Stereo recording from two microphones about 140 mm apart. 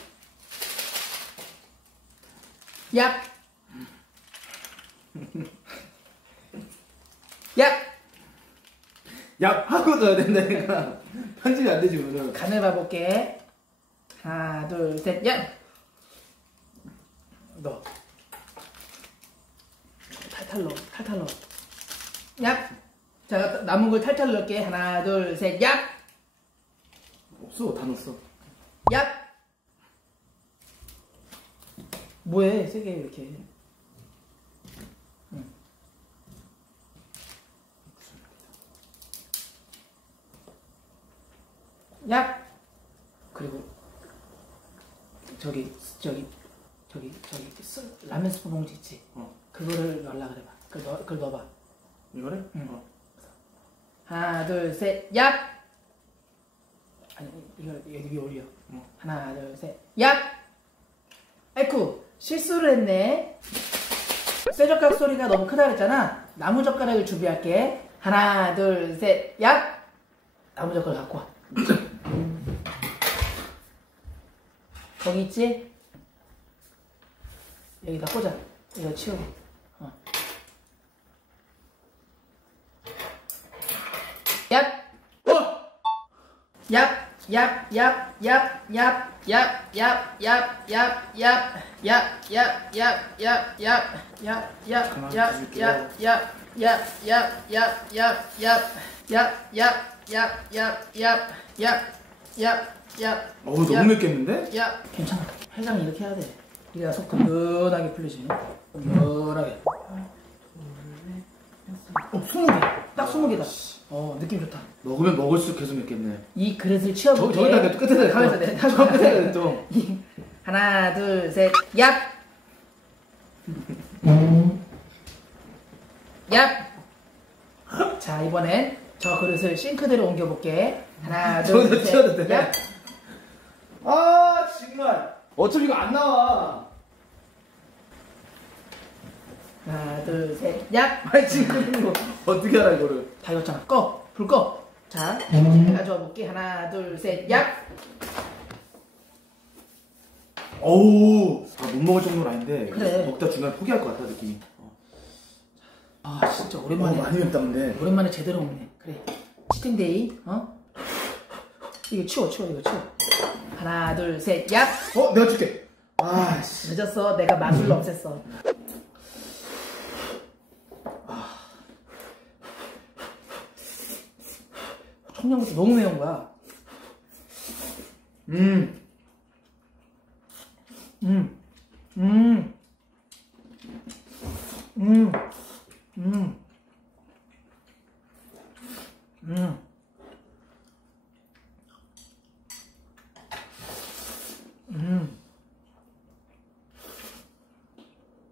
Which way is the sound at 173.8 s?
15° right (ahead or behind).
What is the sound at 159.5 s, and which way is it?
Plop, centre (ahead or behind).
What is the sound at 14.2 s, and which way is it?
Speech, 5° left (ahead or behind).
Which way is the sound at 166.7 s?
5° left (ahead or behind).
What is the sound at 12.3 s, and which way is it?
Speech, 5° left (ahead or behind).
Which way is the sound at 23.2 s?
5° left (ahead or behind).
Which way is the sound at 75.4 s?
Centre (ahead or behind).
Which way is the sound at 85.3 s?
Centre (ahead or behind).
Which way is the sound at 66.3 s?
Centre (ahead or behind).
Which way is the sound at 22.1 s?
Centre (ahead or behind).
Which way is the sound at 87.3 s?
Centre (ahead or behind).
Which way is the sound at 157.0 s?
25° right (ahead or behind).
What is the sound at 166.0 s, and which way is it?
Speech, 20° right (ahead or behind).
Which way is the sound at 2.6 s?
15° right (ahead or behind).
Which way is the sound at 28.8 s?
Centre (ahead or behind).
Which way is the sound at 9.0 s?
10° right (ahead or behind).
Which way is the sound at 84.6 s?
5° left (ahead or behind).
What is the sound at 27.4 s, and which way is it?
Speech, 15° right (ahead or behind).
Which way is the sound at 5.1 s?
10° right (ahead or behind).